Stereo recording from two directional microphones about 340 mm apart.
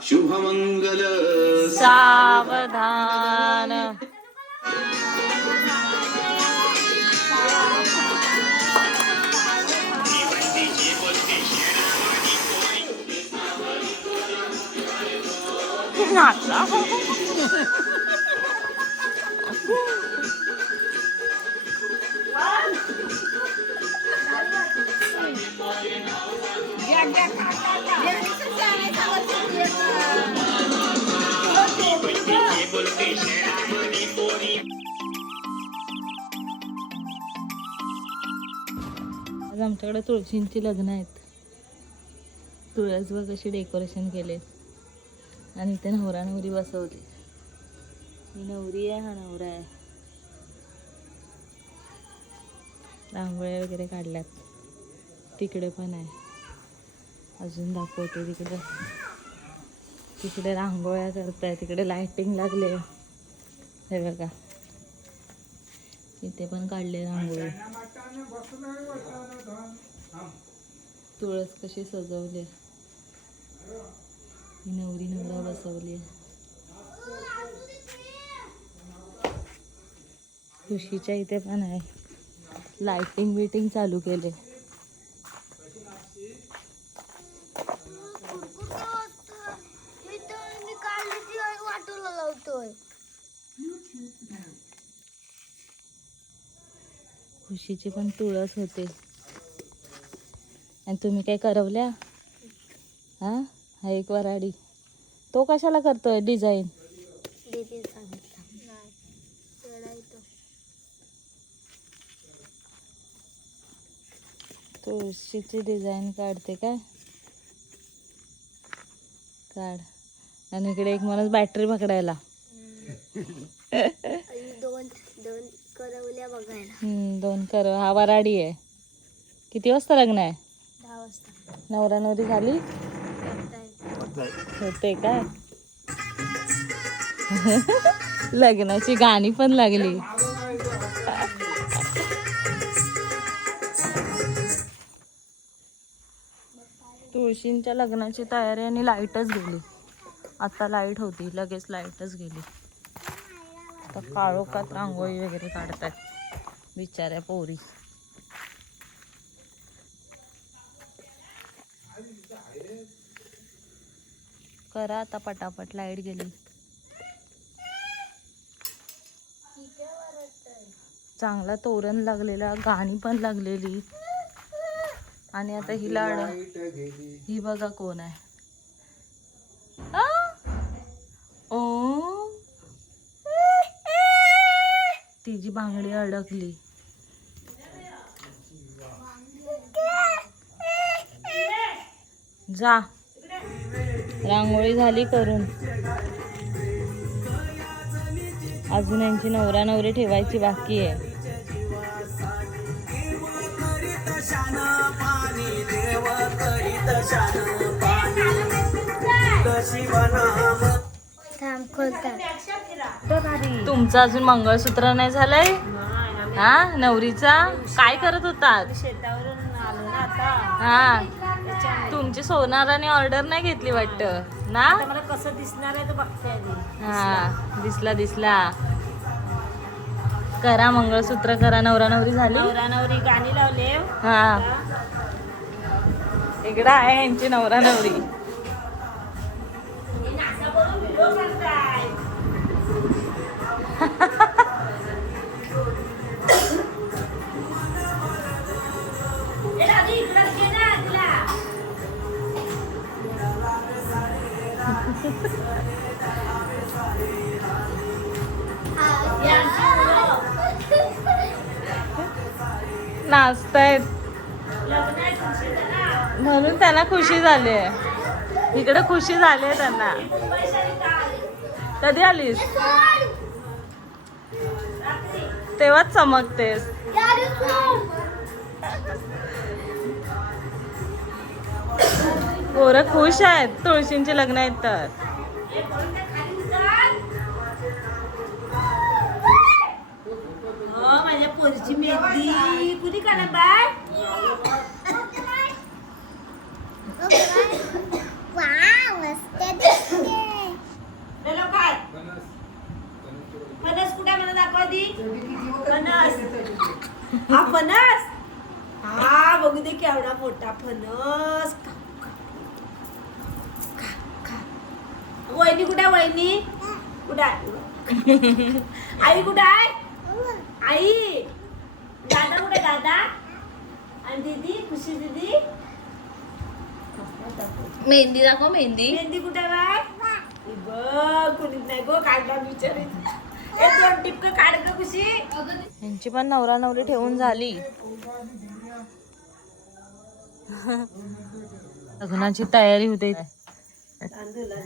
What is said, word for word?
शुभमंगल सावधान। नाचला आज आमच्याकडे तुळशींची लग्न आहेत. तुळस बघ कशी डेकोरेशन केले आणि इथे नवरा नवरी बसवली. ही नवरी आहे, हा नवरा आहे. रांगोळ्या वगैरे काढल्यात. तिकडे पण आहे, अजून दाखवते. तिकडे तिकडे रांगोळ्या करताय, तिकडे लाइटिंग लागले. हे बघा इथे पण काढले रांगोळी. तुळस कशी सजवली. ही नवरी नवरा बसवली. खुशीच्या इथे पण आहे, लाइटिंग बिटिंग चालू केले. खुशीची पण तुळस होते. आणि तुम्ही काय करवल्या? हा हा एक वराडी. तो कशाला करतोय डिझाईन? तुळशीची डिझाईन काढते काय? काढ. आणि इकडे एक माणूस बॅटरी पकडायला. दोन दोन करवल्या बघायला. हम्म दोन करव. हा वराडी आहे. किती वाजता लग्न आहे? दहा वाजता. नवरा नवरी झाली होते काय? लग्नाची गाणी पण लागली. तुळशींच्या लग्नाची तयारी आणि लाईटच गेली. आता लाईट होती, लगेच लाईटच गेली. तर काळोखात रांगोळी वगैरे काढतात बिचाऱ्या पोरी. करा आता पटापट, लाईट गेली. चांगला तोरण लागलेला, गाणी पण लागलेली. आणि आता हिला ही बघा कोण आहे. ओ तिची बांगडी अडकली. जा रांगोळी झाली करून. अजून यांची नवरा नवरी ठेवायची बाकी आहे. तुमचं अजून मंगळसूत्र नाही झालंय? हा नवरीचा काय करत होतात? शेतावरून आलो ना आता. हा तुमची सोनाराने ऑर्डर नाही घेतली वाटतं ना? मला कसं दिसणार आहे तर बघते. हा दिसला दिसला. करा मंगळसूत्र करा. नवरा नवरी झाली. नवरा नवरी गाणी लावले. हा इकडं आहे यांची नवरा नवरी. नाचतायत म्हणून त्यांना खुशी झाली आहे. इकडे खुशी झाली आहे त्यांना. कधी आलीस? तेव्हाच चमकतेस. पोरं खुश आहेत. तुळशींचे लग्न आहेत तर. माझ्या पोरीची मेहंदी कुणी काढा बाय. फणस कुठे मला दाखवा दी. फणस हा फणस. हा बघू दे केवढा मोठा फणस. वहिनी कुठे? वहिनी कुठे? आई कुठे आहे? आई. दादा कुठे? दादा आणि दीदी. खुशी दीदी. मेहंदी दाखव. मेहंदी मेहंदी कुठे बाय? बघ कुणीच नाही गो काढला बिचारीत. एक दोन टिपक काढ ग खुशी. यांची पण नवरा नवरी ठेवून झाली. लग्नाची तयारी होते.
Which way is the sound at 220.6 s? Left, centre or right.
Centre.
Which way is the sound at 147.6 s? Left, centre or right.
Centre.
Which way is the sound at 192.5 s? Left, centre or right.
Centre.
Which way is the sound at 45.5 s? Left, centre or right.
Centre.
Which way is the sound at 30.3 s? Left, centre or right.
Centre.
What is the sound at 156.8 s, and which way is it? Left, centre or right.
Speech, centre.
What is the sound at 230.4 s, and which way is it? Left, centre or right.
A woman's voice, centre.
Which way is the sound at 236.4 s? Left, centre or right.
Centre.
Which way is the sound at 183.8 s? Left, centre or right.
Centre.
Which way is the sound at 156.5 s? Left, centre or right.
Centre.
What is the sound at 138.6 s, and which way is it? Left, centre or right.
Music, centre.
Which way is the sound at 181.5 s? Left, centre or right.
Centre.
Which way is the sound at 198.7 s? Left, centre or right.
Right.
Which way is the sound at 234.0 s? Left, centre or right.
Centre.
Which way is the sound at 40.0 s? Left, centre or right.
Centre.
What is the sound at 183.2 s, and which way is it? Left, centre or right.
Owl, centre.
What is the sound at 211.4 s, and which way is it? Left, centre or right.
Speech, centre.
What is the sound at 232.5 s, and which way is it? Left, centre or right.
A woman's voice, centre.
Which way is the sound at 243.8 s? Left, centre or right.
Centre.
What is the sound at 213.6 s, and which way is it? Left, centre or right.
A woman's voice, centre.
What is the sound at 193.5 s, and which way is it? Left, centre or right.
Music, centre.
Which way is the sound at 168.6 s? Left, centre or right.
Centre.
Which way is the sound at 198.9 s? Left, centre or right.
Centre.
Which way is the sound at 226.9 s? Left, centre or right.
Centre.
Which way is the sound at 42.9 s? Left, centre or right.
Centre.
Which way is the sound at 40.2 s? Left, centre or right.
Centre.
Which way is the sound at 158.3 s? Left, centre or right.
Centre.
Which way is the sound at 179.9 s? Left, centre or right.
Centre.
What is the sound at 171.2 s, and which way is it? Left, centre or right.
Speech, centre.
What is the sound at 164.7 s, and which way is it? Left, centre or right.
Speech, centre.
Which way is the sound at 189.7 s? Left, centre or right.
Centre.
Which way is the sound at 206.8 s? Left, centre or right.
Centre.